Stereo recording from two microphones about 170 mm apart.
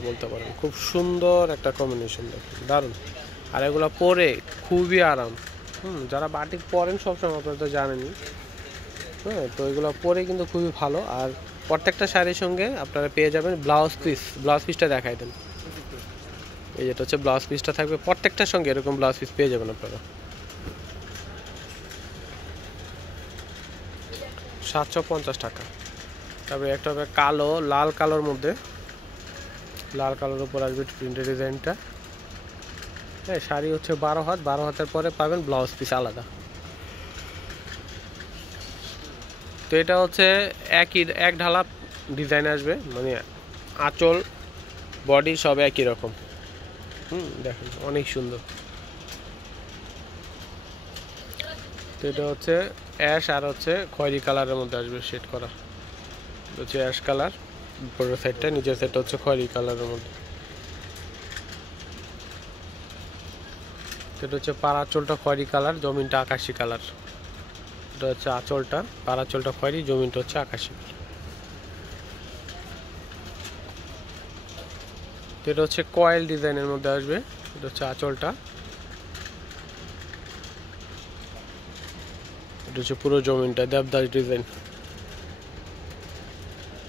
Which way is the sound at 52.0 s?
25° right (ahead or behind).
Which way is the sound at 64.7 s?
20° right (ahead or behind).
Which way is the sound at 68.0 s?
10° right (ahead or behind).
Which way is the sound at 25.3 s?
5° right (ahead or behind).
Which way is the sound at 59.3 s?
15° left (ahead or behind).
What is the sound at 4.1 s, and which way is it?
Speech, centre (ahead or behind).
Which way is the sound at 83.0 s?
5° right (ahead or behind).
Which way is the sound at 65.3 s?
20° right (ahead or behind).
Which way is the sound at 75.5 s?
10° right (ahead or behind).